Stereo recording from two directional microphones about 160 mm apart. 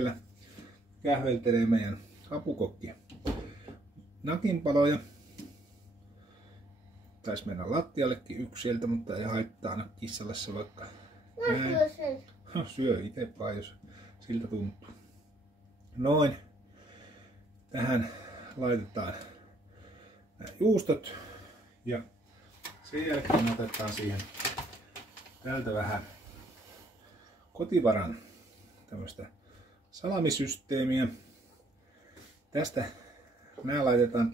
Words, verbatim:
Kähveltelee meidän apukokkia. Nakinpaloja. Taisi mennä lattiallekin yksi sieltä, mutta ei haittaa, anna kissalle se vaikka. Mä syö itse vaan, jos siltä tuntuu. Noin. Tähän laitetaan nämä juustot ja sen jälkeen otetaan siihen täältä vähän Kotivaran tämmöistä salamisysteemiä. Tästä nämä laitetaan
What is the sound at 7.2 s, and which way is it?
Speech, 25° right (ahead or behind).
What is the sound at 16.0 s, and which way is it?
Speech, 25° right (ahead or behind).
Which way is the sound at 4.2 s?
25° right (ahead or behind).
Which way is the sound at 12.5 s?
25° right (ahead or behind).